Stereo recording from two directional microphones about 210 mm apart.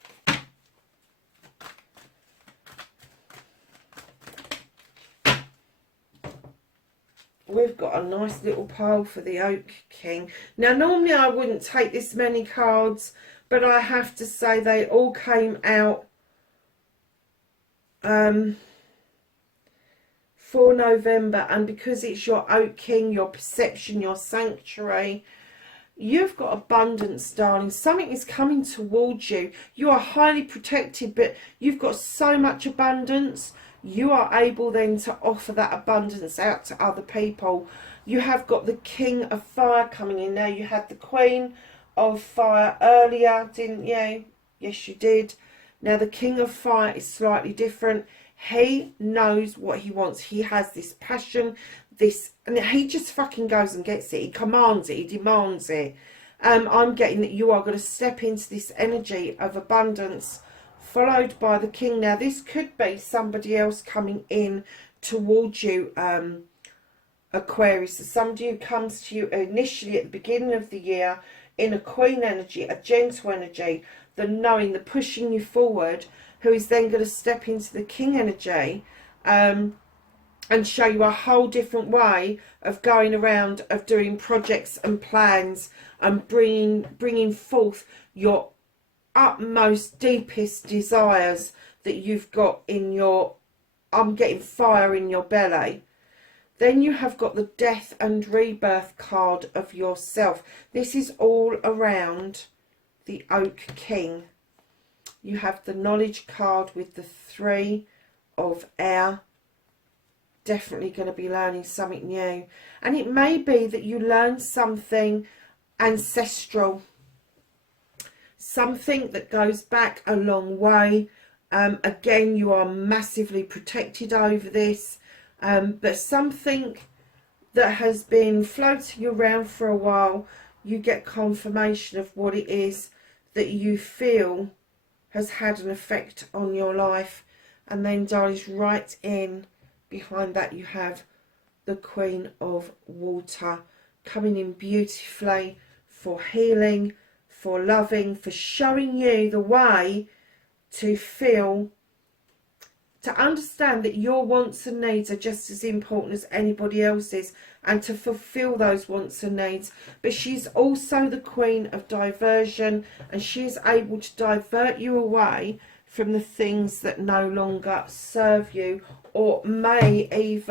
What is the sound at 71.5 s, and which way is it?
Speech, 40° right (ahead or behind).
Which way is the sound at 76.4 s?
45° right (ahead or behind).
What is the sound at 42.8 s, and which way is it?
Speech, 40° right (ahead or behind).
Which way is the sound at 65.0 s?
45° right (ahead or behind).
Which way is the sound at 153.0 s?
45° right (ahead or behind).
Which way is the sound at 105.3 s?
40° right (ahead or behind).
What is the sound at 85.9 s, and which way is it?
A woman's voice, 45° right (ahead or behind).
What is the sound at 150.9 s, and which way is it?
Speech, 45° right (ahead or behind).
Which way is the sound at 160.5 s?
40° right (ahead or behind).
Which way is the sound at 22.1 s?
45° right (ahead or behind).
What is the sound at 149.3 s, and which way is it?
Speech, 45° right (ahead or behind).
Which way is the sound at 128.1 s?
45° right (ahead or behind).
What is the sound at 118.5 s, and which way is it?
Speech, 45° right (ahead or behind).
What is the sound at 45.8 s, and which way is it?
Speech, 45° right (ahead or behind).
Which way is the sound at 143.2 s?
45° right (ahead or behind).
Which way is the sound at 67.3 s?
45° right (ahead or behind).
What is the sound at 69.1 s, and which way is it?
Speech, 45° right (ahead or behind).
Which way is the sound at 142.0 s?
45° right (ahead or behind).